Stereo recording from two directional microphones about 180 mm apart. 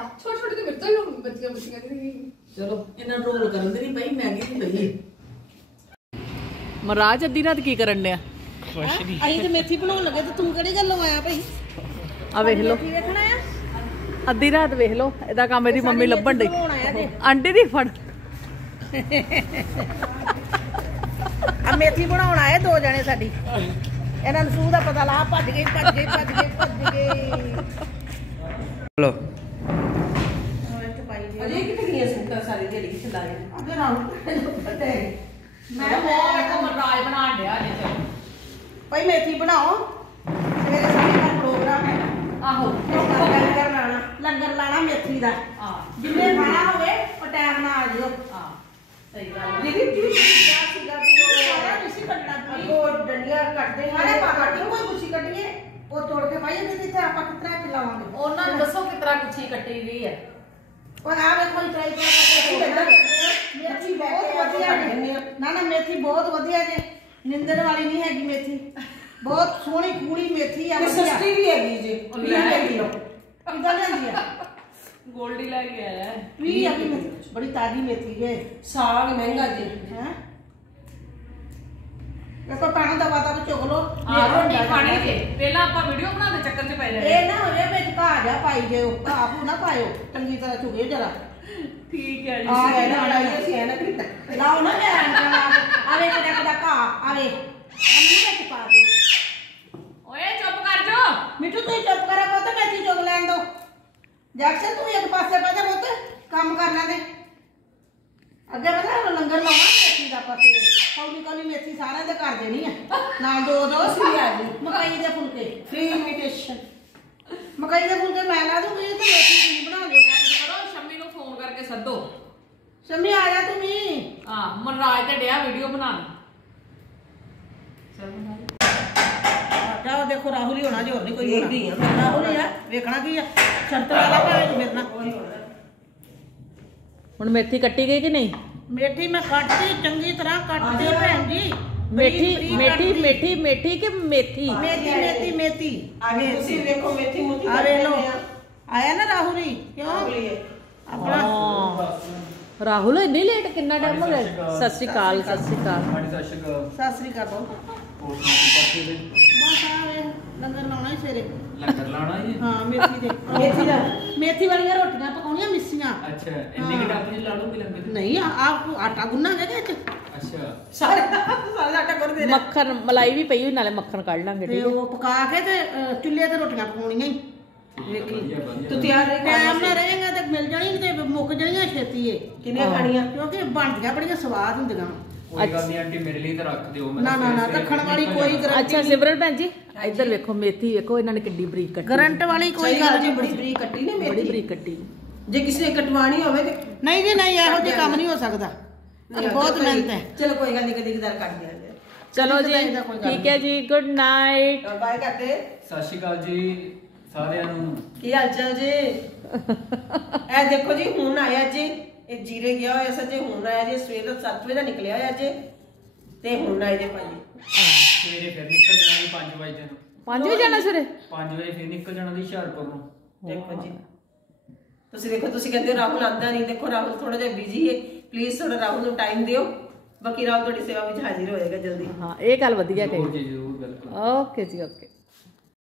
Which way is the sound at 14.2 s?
10° right (ahead or behind).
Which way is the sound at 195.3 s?
20° left (ahead or behind).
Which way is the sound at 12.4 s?
15° left (ahead or behind).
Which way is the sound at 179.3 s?
20° right (ahead or behind).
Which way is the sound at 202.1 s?
20° right (ahead or behind).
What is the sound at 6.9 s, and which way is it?
Speech, 10° right (ahead or behind).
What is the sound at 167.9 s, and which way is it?
A woman's voice, 20° right (ahead or behind).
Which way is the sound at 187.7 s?
20° right (ahead or behind).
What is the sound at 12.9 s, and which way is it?
A woman's voice, 35° left (ahead or behind).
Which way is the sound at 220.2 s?
10° right (ahead or behind).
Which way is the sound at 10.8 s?
45° left (ahead or behind).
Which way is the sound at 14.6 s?
5° left (ahead or behind).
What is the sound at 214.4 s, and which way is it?
A woman's voice, 10° right (ahead or behind).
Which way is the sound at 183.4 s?
15° right (ahead or behind).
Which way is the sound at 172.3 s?
20° right (ahead or behind).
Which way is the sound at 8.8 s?
25° left (ahead or behind).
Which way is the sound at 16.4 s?
30° left (ahead or behind).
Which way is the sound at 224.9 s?
10° right (ahead or behind).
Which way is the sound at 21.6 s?
15° right (ahead or behind).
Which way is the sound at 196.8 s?
10° right (ahead or behind).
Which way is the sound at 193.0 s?
15° left (ahead or behind).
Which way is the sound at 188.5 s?
20° right (ahead or behind).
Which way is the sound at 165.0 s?
25° right (ahead or behind).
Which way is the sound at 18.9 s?
50° left (ahead or behind).